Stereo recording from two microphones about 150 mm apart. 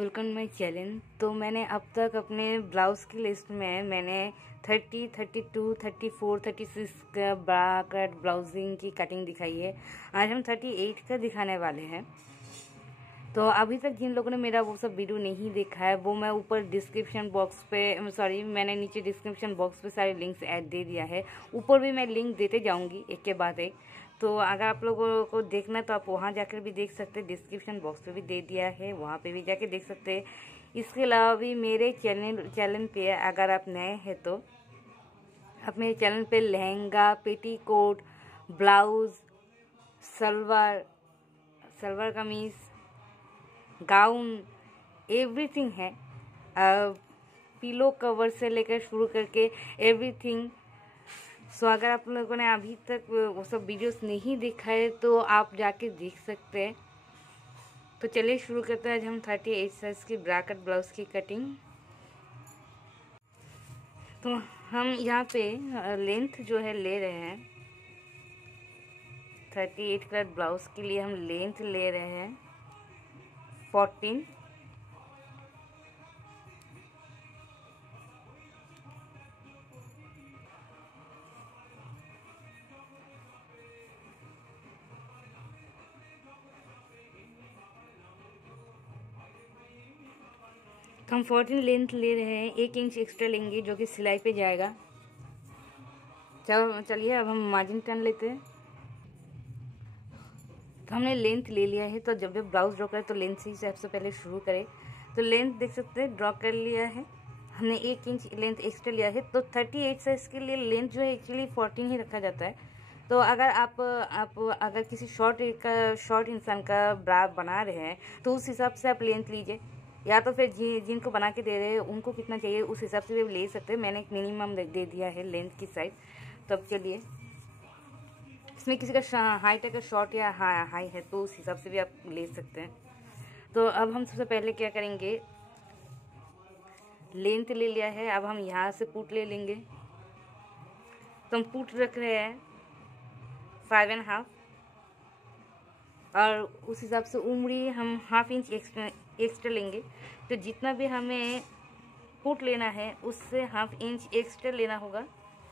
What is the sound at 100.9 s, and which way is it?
A woman's voice, 10° left (ahead or behind).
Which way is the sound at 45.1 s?
10° left (ahead or behind).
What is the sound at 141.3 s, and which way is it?
A woman's voice, 5° right (ahead or behind).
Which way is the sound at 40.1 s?
20° left (ahead or behind).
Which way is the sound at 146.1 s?
5° right (ahead or behind).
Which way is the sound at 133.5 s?
10° left (ahead or behind).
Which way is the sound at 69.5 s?
10° left (ahead or behind).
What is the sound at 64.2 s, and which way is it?
Speech, 10° left (ahead or behind).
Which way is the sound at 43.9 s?
10° left (ahead or behind).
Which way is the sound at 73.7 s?
20° left (ahead or behind).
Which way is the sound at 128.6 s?
20° left (ahead or behind).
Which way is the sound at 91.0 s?
55° left (ahead or behind).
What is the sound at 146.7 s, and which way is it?
A woman's voice, 20° left (ahead or behind).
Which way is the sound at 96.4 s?
25° left (ahead or behind).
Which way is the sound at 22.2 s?
10° left (ahead or behind).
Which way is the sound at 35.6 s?
15° left (ahead or behind).